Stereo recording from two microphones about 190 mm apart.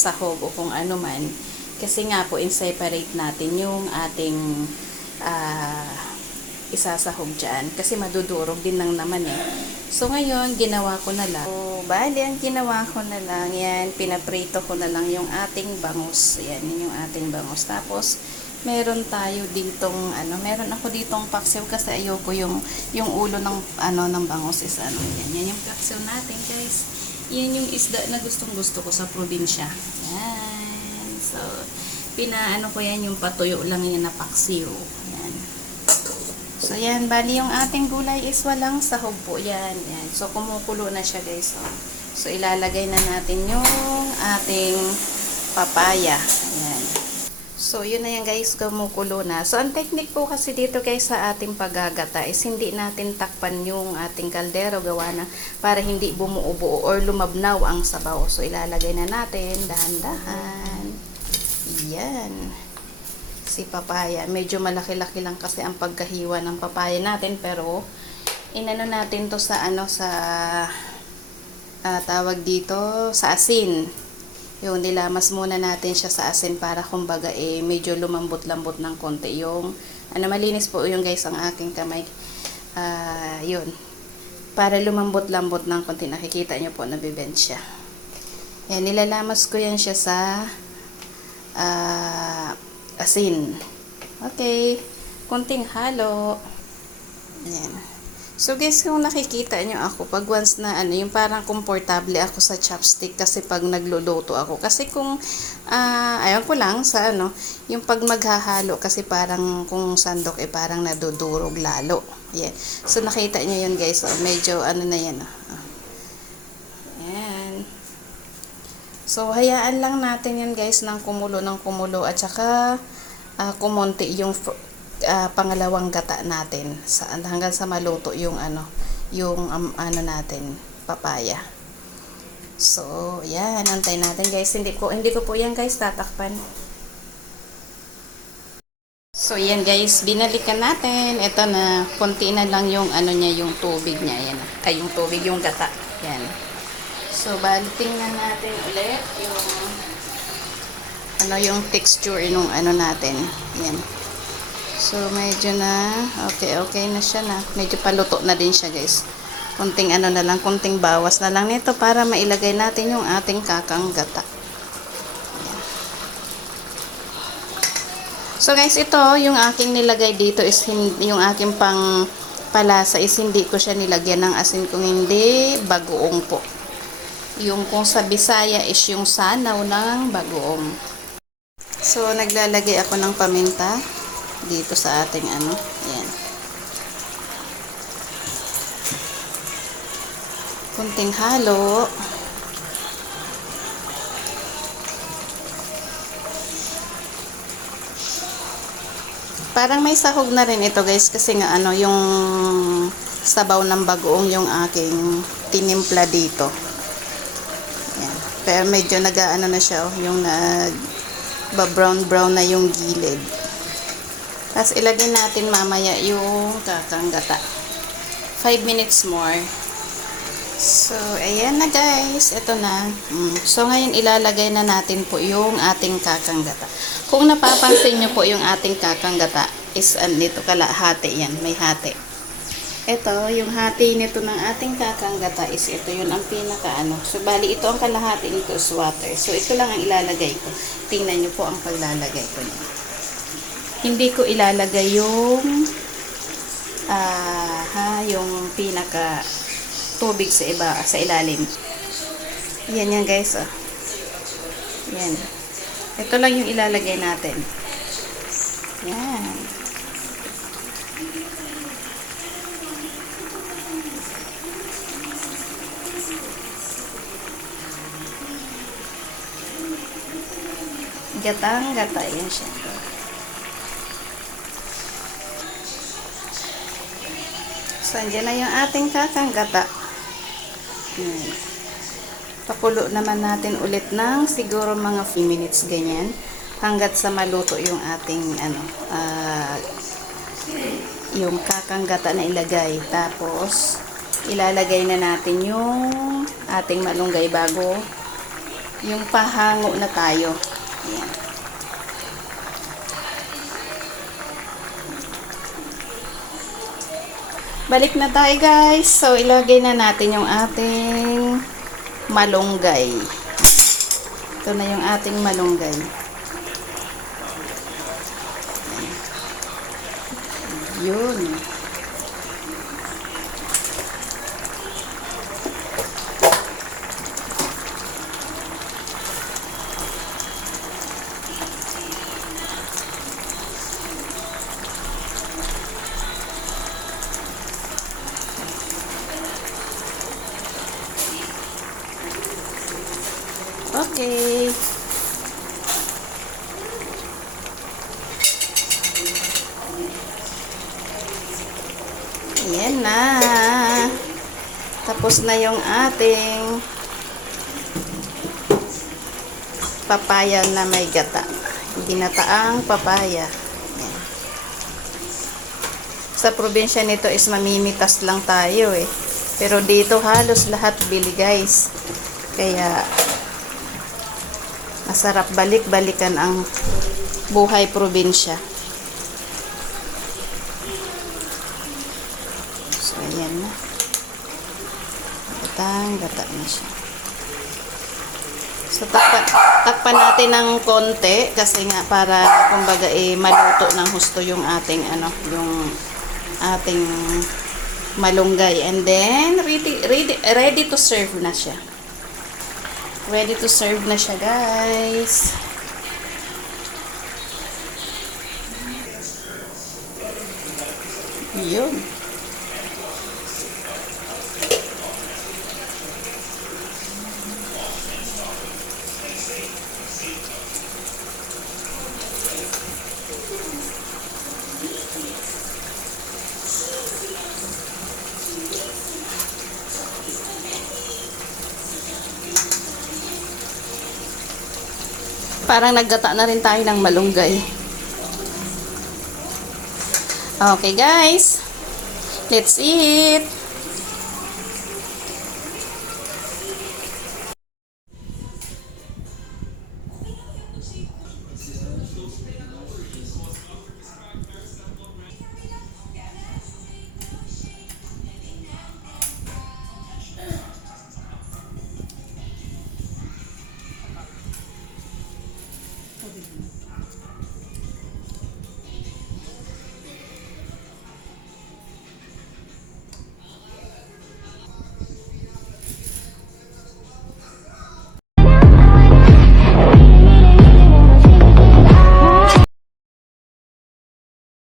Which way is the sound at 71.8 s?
15° left (ahead or behind).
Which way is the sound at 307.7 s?
15° left (ahead or behind).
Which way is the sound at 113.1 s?
15° left (ahead or behind).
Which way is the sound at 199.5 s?
20° left (ahead or behind).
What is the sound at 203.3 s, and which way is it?
A woman's voice, 15° left (ahead or behind).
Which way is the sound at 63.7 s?
15° left (ahead or behind).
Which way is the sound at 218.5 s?
25° left (ahead or behind).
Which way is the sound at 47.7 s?
10° left (ahead or behind).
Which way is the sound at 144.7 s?
10° left (ahead or behind).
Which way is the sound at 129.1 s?
20° left (ahead or behind).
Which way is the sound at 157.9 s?
10° left (ahead or behind).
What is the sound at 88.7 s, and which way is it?
A woman's voice, 15° left (ahead or behind).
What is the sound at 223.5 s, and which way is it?
A woman's voice, 20° left (ahead or behind).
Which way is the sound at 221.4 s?
15° left (ahead or behind).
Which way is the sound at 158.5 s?
10° right (ahead or behind).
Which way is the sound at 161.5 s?
5° left (ahead or behind).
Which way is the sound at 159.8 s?
10° left (ahead or behind).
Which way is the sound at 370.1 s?
10° right (ahead or behind).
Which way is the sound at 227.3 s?
10° left (ahead or behind).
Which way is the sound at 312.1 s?
10° left (ahead or behind).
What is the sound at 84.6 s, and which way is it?
A woman's voice, 15° left (ahead or behind).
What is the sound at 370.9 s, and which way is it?
A woman's voice, 10° left (ahead or behind).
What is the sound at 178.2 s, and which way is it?
A woman's voice, 20° left (ahead or behind).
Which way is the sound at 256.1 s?
Centre (ahead or behind).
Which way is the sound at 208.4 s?
15° left (ahead or behind).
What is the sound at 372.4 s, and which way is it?
Speech, 5° left (ahead or behind).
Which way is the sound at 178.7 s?
5° right (ahead or behind).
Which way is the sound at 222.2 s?
Centre (ahead or behind).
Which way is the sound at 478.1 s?
Centre (ahead or behind).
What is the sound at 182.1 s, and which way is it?
A woman's voice, 10° left (ahead or behind).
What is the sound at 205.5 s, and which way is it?
A woman's voice, 15° left (ahead or behind).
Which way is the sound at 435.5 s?
15° left (ahead or behind).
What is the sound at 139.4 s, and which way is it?
Speech, 15° left (ahead or behind).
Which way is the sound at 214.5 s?
15° left (ahead or behind).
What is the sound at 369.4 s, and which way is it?
A woman's voice, 10° left (ahead or behind).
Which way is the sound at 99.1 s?
20° left (ahead or behind).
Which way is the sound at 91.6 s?
10° left (ahead or behind).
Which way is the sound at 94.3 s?
15° left (ahead or behind).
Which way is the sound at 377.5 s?
20° left (ahead or behind).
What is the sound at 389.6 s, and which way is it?
A woman's voice, 20° left (ahead or behind).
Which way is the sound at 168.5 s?
15° left (ahead or behind).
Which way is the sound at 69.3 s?
15° left (ahead or behind).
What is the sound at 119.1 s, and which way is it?
A woman's voice, 20° left (ahead or behind).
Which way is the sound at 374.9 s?
10° left (ahead or behind).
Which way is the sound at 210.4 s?
15° left (ahead or behind).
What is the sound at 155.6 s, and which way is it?
Speech, 15° left (ahead or behind).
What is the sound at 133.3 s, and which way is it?
Speech, 15° left (ahead or behind).